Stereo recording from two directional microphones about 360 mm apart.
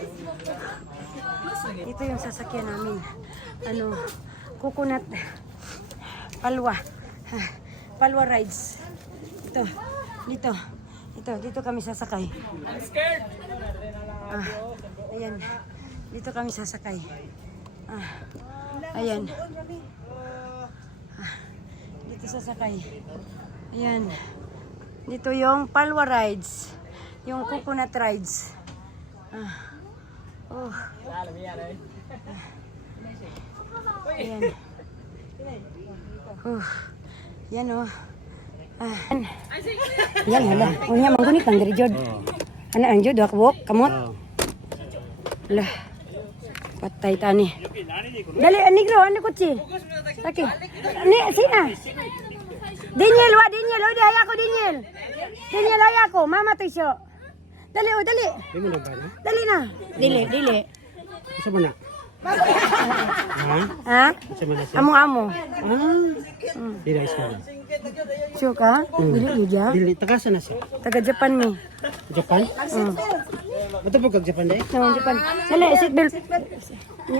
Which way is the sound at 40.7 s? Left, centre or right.
Centre.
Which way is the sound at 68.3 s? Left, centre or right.
Centre.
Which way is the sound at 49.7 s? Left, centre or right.
Left.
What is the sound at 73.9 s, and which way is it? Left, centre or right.
Speech, right.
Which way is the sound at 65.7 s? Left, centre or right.
Right.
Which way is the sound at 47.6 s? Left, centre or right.
Centre.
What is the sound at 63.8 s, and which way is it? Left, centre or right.
Speech, centre.